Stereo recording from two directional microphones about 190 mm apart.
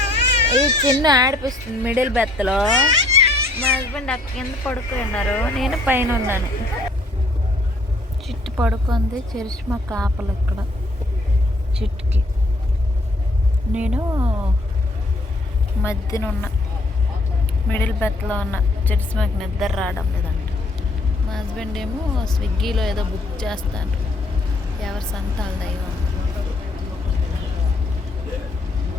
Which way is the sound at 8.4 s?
Centre (ahead or behind).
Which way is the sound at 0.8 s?
20° right (ahead or behind).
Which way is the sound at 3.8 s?
5° left (ahead or behind).